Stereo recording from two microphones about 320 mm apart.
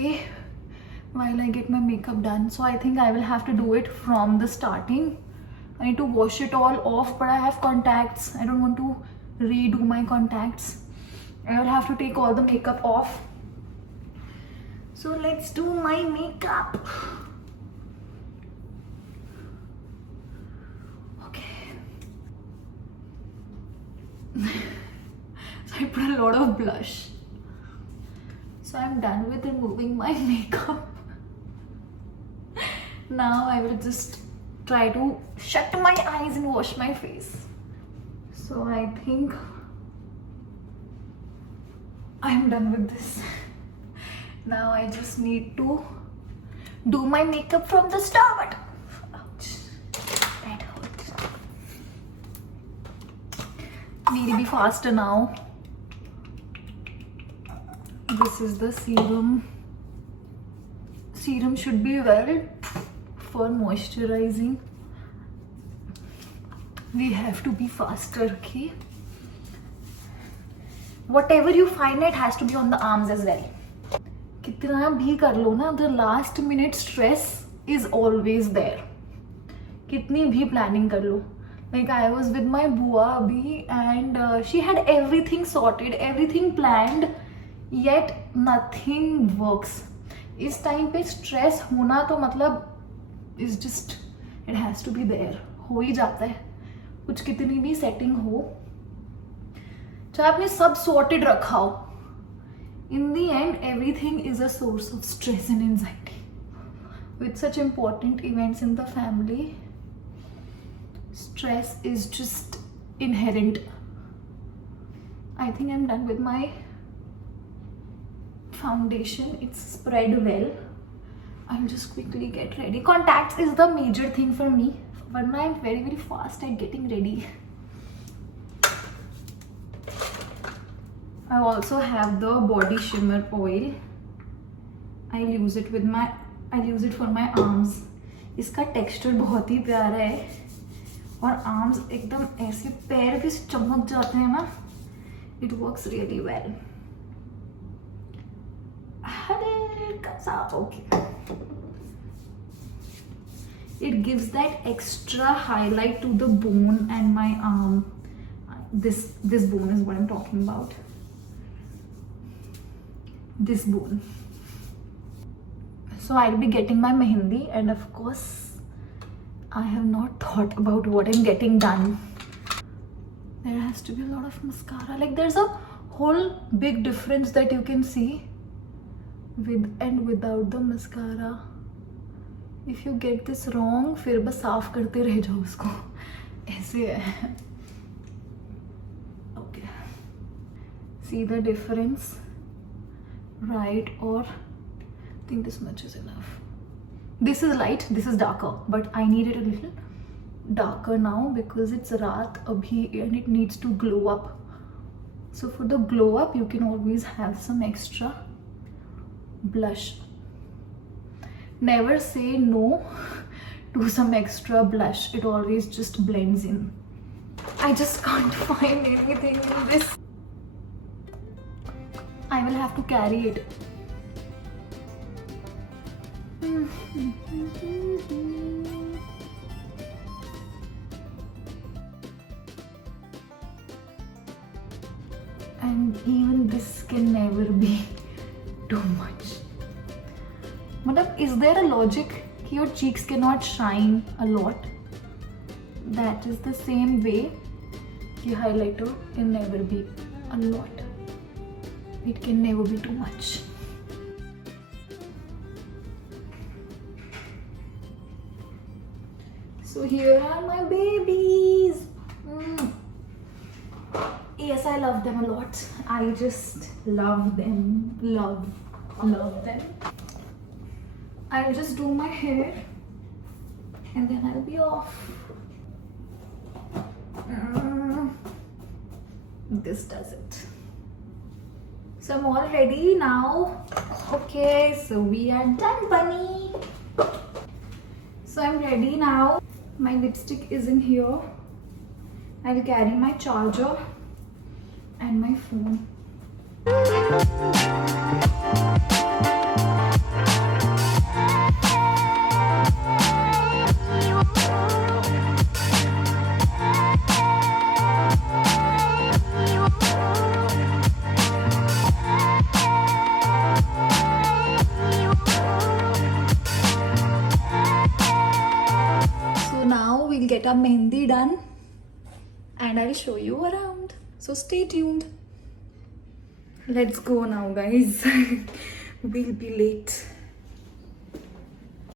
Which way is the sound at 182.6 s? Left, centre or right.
Centre.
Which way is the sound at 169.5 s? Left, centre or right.
Centre.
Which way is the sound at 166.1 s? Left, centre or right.
Centre.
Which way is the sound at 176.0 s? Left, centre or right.
Centre.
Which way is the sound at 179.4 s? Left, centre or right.
Centre.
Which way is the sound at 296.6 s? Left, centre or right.
Centre.